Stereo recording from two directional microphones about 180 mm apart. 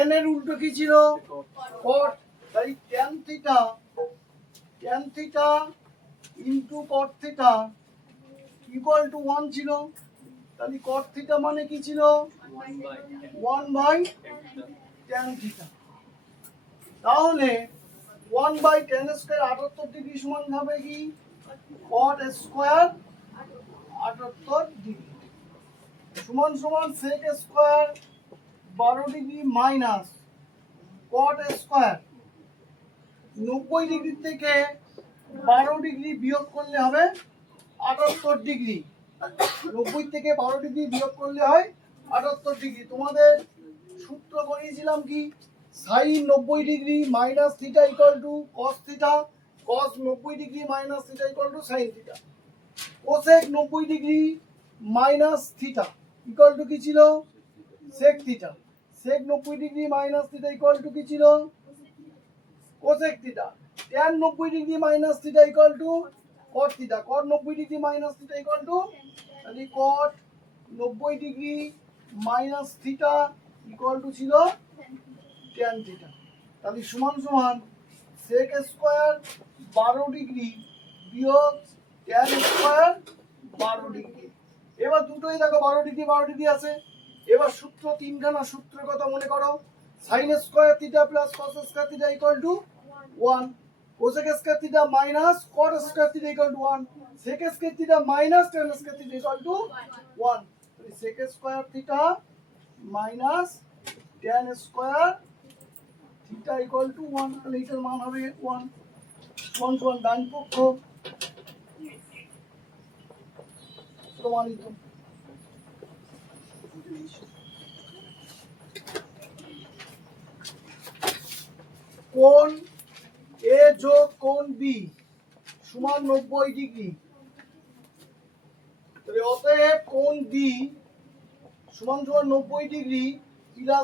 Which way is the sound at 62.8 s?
15° right (ahead or behind).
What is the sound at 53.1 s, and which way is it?
Speech, 15° right (ahead or behind).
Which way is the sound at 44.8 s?
10° right (ahead or behind).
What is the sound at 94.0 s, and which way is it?
Speech, 20° right (ahead or behind).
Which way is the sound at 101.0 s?
Centre (ahead or behind).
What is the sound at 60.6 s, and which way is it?
Speech, 10° right (ahead or behind).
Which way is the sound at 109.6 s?
5° right (ahead or behind).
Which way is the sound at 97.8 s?
15° right (ahead or behind).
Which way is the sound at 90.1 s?
20° right (ahead or behind).